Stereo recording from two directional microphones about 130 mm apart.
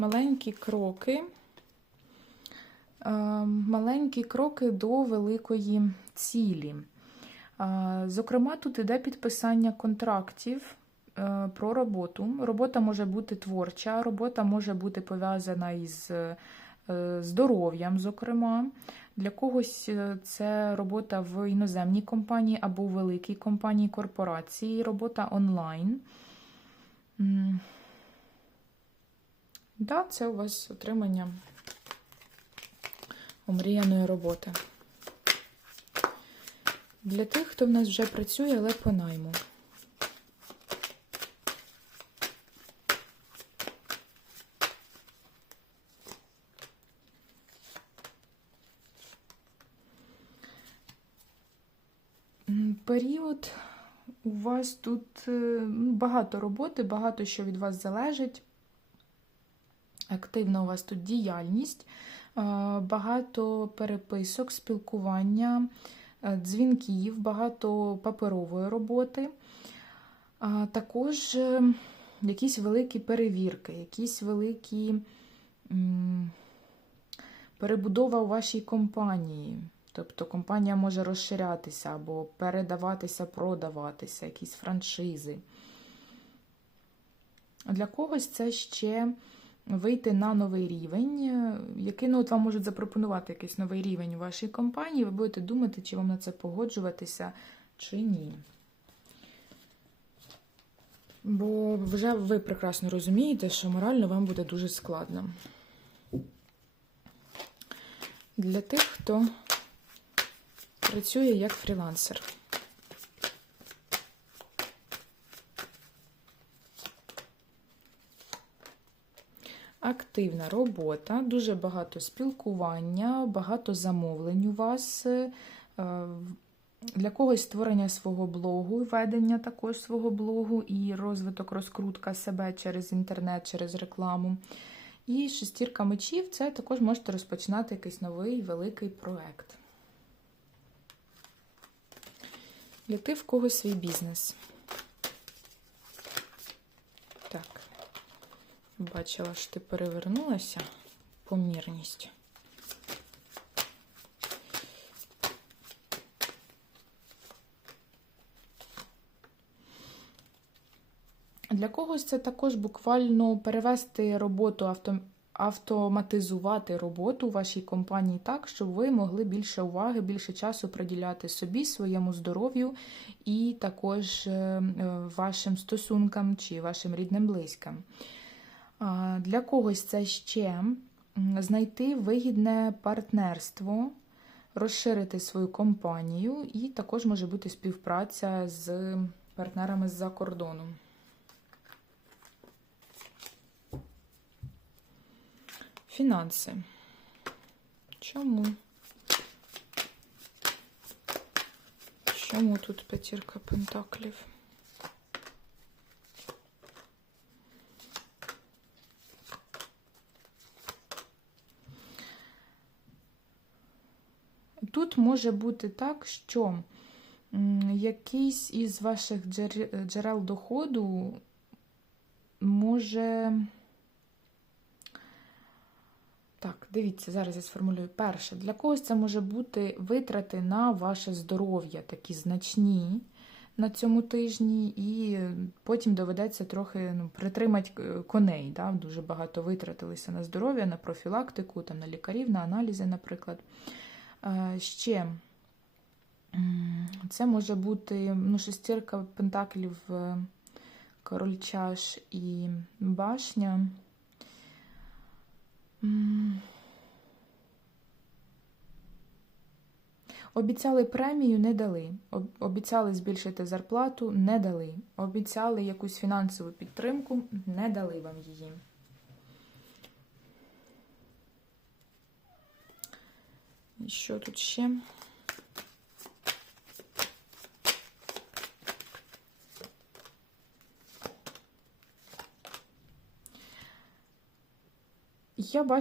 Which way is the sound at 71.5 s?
35° right (ahead or behind).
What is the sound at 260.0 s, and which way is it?
Speech, 30° right (ahead or behind).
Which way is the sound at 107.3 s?
35° right (ahead or behind).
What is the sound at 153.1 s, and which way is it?
Shuffling cards, 35° right (ahead or behind).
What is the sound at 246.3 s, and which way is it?
Speech, 40° right (ahead or behind).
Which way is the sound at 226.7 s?
50° right (ahead or behind).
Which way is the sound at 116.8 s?
40° right (ahead or behind).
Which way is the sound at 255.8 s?
40° right (ahead or behind).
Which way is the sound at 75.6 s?
45° right (ahead or behind).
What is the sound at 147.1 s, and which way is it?
Crumpling, 40° right (ahead or behind).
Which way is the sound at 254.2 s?
30° right (ahead or behind).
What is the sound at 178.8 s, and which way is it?
Speech, 25° right (ahead or behind).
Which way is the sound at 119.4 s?
50° right (ahead or behind).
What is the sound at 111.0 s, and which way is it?
Speech, 40° right (ahead or behind).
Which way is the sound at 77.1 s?
35° right (ahead or behind).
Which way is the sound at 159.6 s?
45° right (ahead or behind).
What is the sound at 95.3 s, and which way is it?
Speech, 40° right (ahead or behind).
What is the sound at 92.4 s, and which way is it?
Speech, 20° right (ahead or behind).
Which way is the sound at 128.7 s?
20° right (ahead or behind).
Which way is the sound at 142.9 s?
45° right (ahead or behind).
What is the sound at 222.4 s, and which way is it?
Speech, 45° right (ahead or behind).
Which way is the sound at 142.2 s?
45° right (ahead or behind).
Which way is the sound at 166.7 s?
45° right (ahead or behind).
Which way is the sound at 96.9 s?
25° right (ahead or behind).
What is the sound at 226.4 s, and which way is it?
Speech, 40° right (ahead or behind).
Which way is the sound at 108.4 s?
35° right (ahead or behind).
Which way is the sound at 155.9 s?
35° right (ahead or behind).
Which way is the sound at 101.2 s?
25° right (ahead or behind).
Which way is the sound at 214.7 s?
40° right (ahead or behind).